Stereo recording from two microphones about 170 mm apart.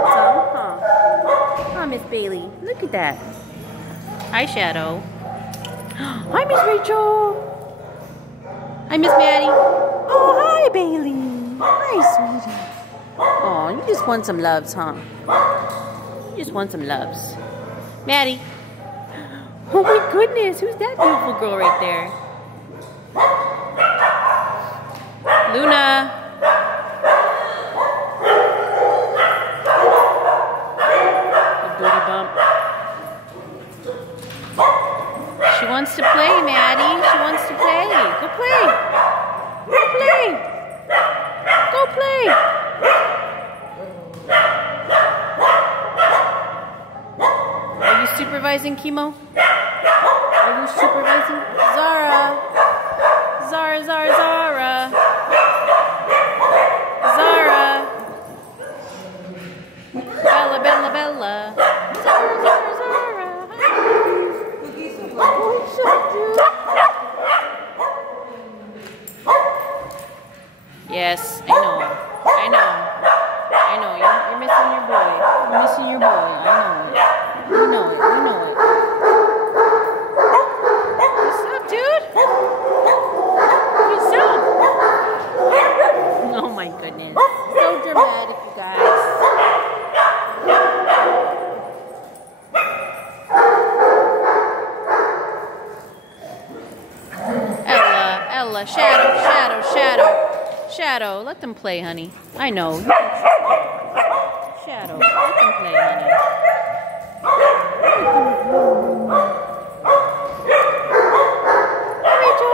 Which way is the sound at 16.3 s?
10° left (ahead or behind).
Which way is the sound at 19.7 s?
10° left (ahead or behind).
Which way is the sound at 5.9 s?
5° right (ahead or behind).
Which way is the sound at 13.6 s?
15° left (ahead or behind).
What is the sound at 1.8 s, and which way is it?
Speech, 15° right (ahead or behind).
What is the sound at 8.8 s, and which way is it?
A woman's voice, 5° left (ahead or behind).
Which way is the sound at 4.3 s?
Centre (ahead or behind).